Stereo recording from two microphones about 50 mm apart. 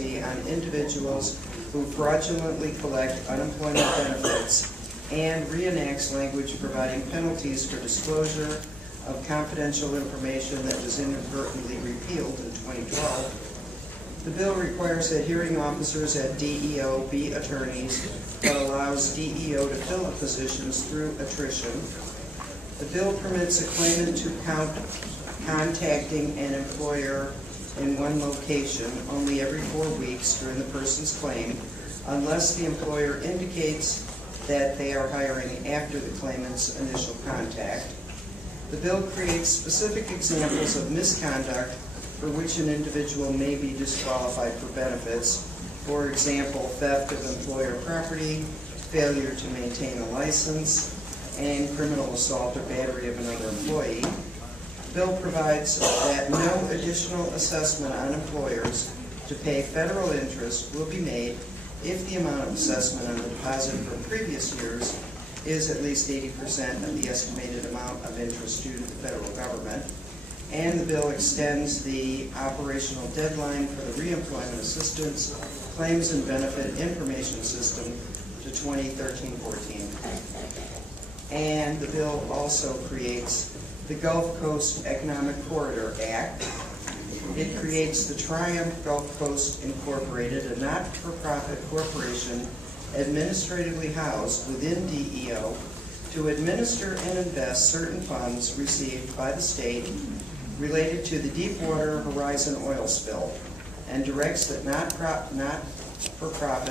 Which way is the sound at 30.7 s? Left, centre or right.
Centre.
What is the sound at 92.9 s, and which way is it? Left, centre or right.
Speech, centre.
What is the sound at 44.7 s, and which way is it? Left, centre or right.
Speech, centre.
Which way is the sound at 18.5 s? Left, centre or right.
Centre.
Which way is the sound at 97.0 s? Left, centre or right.
Centre.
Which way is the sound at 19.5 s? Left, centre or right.
Centre.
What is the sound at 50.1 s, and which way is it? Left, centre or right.
Speech, centre.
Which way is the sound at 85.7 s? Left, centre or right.
Centre.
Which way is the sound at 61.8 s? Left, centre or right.
Centre.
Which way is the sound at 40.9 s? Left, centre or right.
Centre.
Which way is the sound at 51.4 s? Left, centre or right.
Centre.